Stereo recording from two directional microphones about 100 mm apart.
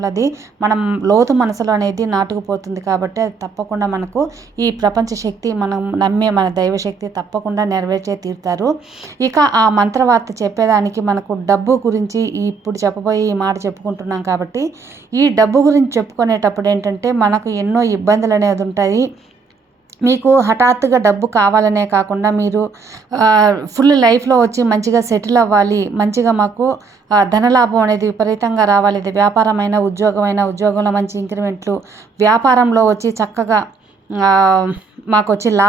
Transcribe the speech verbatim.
అది మనం లోతు మనసులో అనేది నాటుకుపోతుంది. కాబట్టి అది తప్పకుండా మనకు ఈ ప్రపంచ శక్తి, మనం నమ్మే మన దైవశక్తి తప్పకుండా నెరవేర్చే తీరుతారు. ఇక ఆ మంత్రవార్త చెప్పేదానికి మనకు డబ్బు గురించి ఇప్పుడు చెప్పబోయే ఈ మాట చెప్పుకుంటున్నాం. కాబట్టి ఈ డబ్బు గురించి చెప్పుకునేటప్పుడు ఏంటంటే మనకు ఎన్నో ఇబ్బందులు అనేది ఉంటాయి. మీకు హఠాత్తుగా డబ్బు కావాలనే కాకుండా మీరు ఫుల్ లైఫ్లో వచ్చి మంచిగా సెటిల్ అవ్వాలి, మంచిగా మాకు ధనలాభం అనేది విపరీతంగా రావాలి, ఇది వ్యాపారమైన ఉద్యోగమైన ఉద్యోగంలో మంచి ఇంక్రిమెంట్లు, వ్యాపారంలో వచ్చి చక్కగా మాకు వచ్చి లా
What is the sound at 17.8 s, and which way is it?
A woman's voice, 30° right (ahead or behind).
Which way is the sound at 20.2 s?
25° right (ahead or behind).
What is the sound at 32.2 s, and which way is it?
A woman's voice, 35° right (ahead or behind).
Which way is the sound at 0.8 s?
15° right (ahead or behind).